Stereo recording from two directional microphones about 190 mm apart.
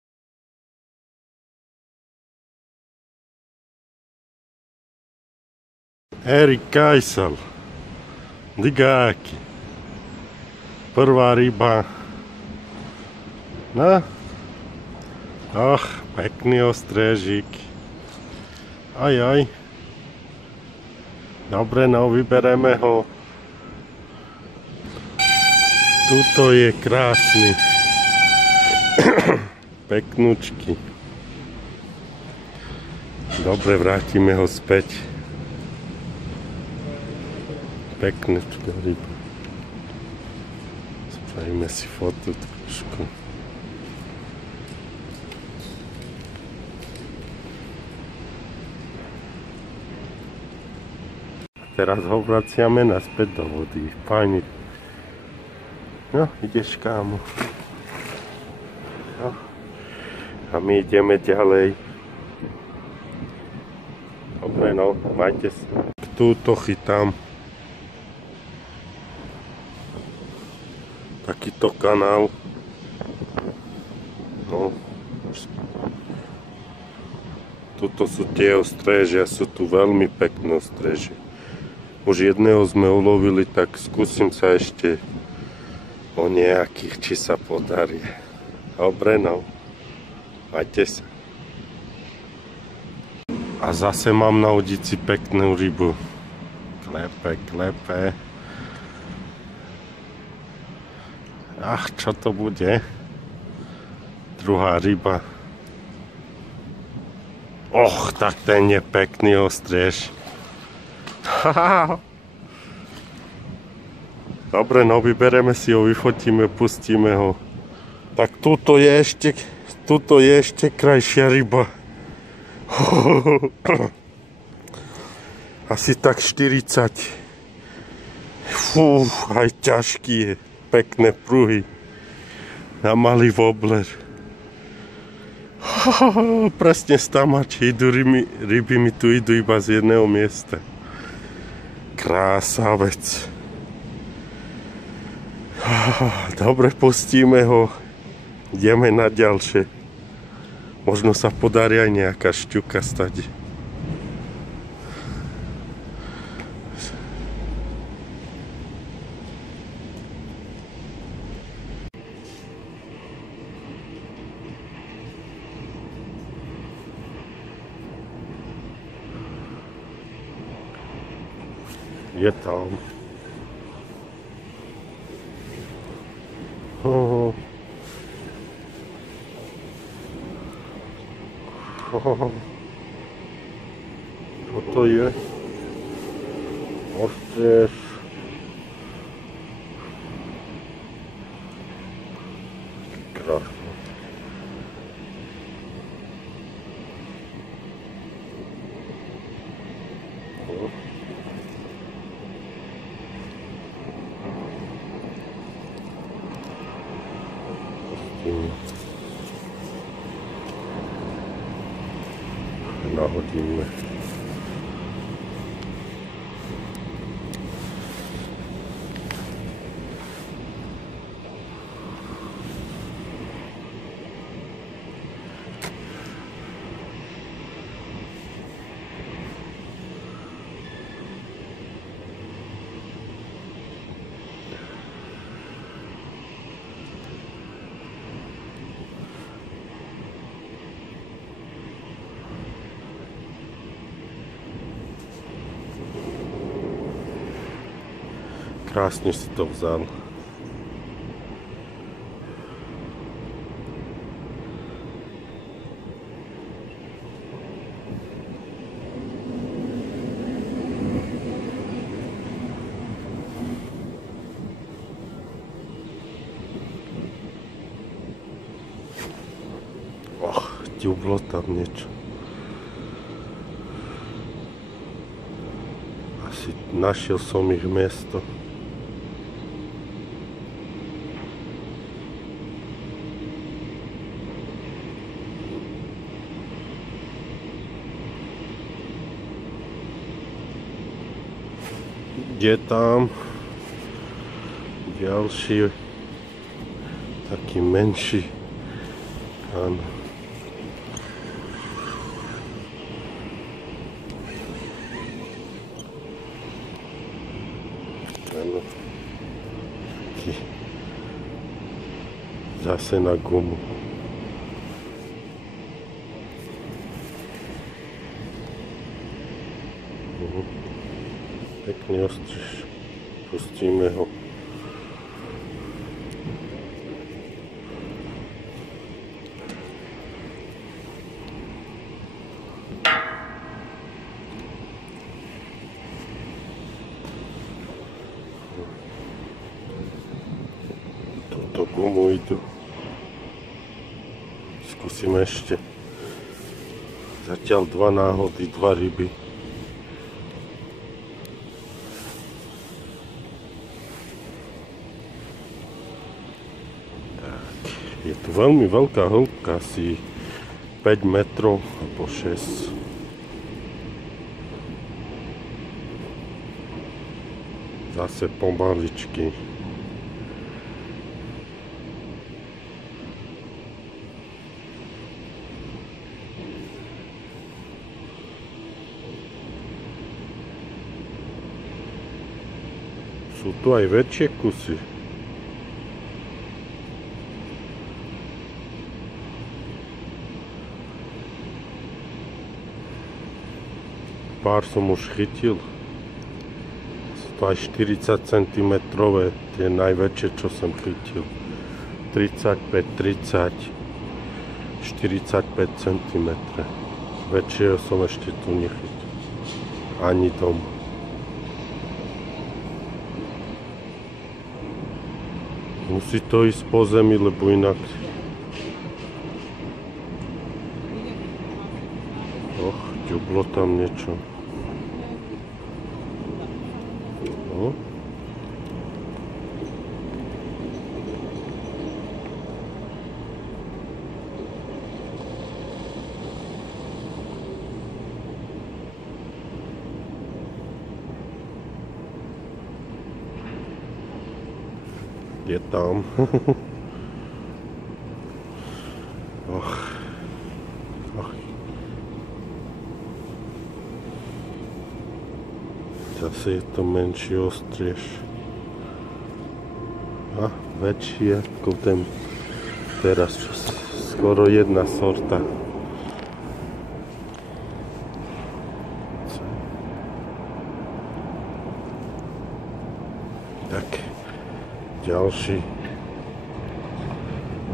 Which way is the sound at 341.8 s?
Centre (ahead or behind).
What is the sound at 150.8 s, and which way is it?
Speech, 10° left (ahead or behind).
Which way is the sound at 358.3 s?
5° left (ahead or behind).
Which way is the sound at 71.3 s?
10° left (ahead or behind).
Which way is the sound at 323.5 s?
Centre (ahead or behind).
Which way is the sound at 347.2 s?
5° left (ahead or behind).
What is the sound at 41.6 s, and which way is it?
Speech, 5° left (ahead or behind).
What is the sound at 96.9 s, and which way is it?
Speech, 5° right (ahead or behind).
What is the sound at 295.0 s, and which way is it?
Speech, 5° left (ahead or behind).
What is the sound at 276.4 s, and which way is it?
Speech, centre (ahead or behind).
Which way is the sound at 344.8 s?
5° left (ahead or behind).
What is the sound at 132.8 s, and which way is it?
Speech, centre (ahead or behind).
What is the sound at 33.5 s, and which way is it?
Speech, centre (ahead or behind).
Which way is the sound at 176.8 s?
5° left (ahead or behind).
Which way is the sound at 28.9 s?
Centre (ahead or behind).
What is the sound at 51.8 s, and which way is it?
Speech, 10° left (ahead or behind).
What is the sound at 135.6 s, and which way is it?
Speech, 5° left (ahead or behind).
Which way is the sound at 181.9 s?
5° left (ahead or behind).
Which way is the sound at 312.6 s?
5° left (ahead or behind).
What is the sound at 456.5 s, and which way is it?
Speech, 5° left (ahead or behind).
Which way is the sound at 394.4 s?
5° left (ahead or behind).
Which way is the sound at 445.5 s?
5° left (ahead or behind).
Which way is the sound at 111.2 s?
Centre (ahead or behind).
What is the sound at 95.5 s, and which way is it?
Speech, centre (ahead or behind).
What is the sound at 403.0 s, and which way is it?
Speech, 5° left (ahead or behind).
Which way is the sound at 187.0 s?
5° left (ahead or behind).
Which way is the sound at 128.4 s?
5° left (ahead or behind).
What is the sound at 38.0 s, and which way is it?
Speech, 5° left (ahead or behind).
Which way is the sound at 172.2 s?
Centre (ahead or behind).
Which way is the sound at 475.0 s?
5° left (ahead or behind).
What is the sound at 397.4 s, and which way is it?
Speech, 5° left (ahead or behind).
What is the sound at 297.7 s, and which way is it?
Speech, 5° left (ahead or behind).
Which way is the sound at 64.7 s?
5° left (ahead or behind).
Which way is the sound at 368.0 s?
5° left (ahead or behind).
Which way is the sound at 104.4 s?
Centre (ahead or behind).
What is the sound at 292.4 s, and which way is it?
Speech, 5° left (ahead or behind).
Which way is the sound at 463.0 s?
10° left (ahead or behind).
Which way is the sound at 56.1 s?
15° left (ahead or behind).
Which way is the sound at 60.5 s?
10° left (ahead or behind).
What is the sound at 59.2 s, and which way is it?
Speech, 5° left (ahead or behind).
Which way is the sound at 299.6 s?
Centre (ahead or behind).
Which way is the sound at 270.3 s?
Centre (ahead or behind).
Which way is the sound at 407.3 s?
5° left (ahead or behind).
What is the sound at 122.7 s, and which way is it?
Speech, 10° left (ahead or behind).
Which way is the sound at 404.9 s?
Centre (ahead or behind).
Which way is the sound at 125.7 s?
10° left (ahead or behind).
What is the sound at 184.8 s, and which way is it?
Speech, 5° left (ahead or behind).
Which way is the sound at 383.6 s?
5° left (ahead or behind).